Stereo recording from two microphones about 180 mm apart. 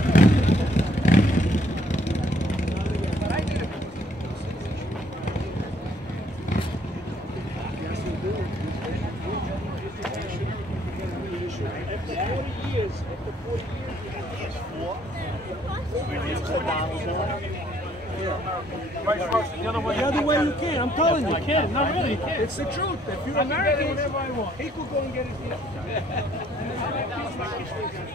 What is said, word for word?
The other way you can, I'm telling you. You can't, not really, you can't. It's the truth. If you're American, he could go and get his deal.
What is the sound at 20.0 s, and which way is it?
A man's voice, 15° left (ahead or behind).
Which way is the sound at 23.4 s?
60° left (ahead or behind).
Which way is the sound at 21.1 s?
35° left (ahead or behind).